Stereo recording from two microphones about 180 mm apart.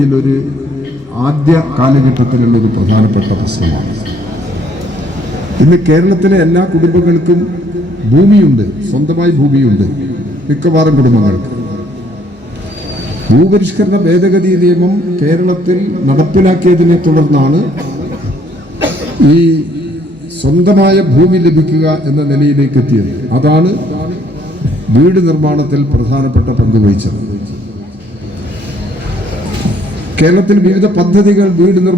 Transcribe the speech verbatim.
ഇതിലൊരു ആദ്യ കാലഘട്ടത്തിലുള്ള ഒരു പ്രധാനപ്പെട്ട പ്രശ്നമാണ്. ഇന്ന് കേരളത്തിലെ എല്ലാ കുടുംബങ്ങൾക്കും ഭൂമിയുണ്ട്, സ്വന്തമായി ഭൂമിയുണ്ട് മിക്കവാറും കുടുംബങ്ങൾക്ക്. ഭൂപരിഷ്കരണ ഭേദഗതി നിയമം കേരളത്തിൽ നടപ്പിലാക്കിയതിനെ തുടർന്നാണ് ഈ സ്വന്തമായ ഭൂമി ലഭിക്കുക എന്ന നിലയിലേക്ക് എത്തിയത്. അതാണ് വീട് നിർമ്മാണത്തിൽ പ്രധാനപ്പെട്ട പങ്ക് വഹിച്ചത്. കേരളത്തിൽ വിവിധ പദ്ധതികൾ വീട് നിർമ്മാണം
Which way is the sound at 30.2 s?
80° right.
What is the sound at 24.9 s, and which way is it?
A man's voice, 80° right.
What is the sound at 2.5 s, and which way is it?
A man's voice, 65° right (ahead or behind).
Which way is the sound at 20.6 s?
65° right (ahead or behind).